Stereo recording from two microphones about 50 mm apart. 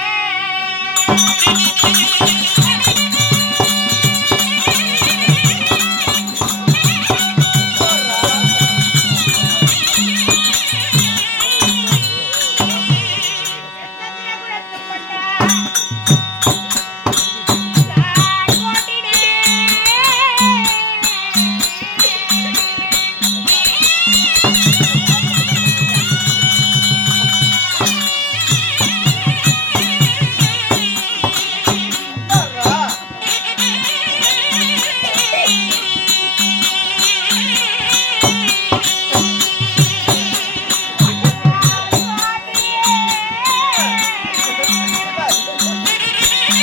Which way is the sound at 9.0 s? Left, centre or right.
Left.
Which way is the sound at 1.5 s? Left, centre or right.
Left.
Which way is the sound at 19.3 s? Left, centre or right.
Right.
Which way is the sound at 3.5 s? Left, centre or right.
Left.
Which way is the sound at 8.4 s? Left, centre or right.
Left.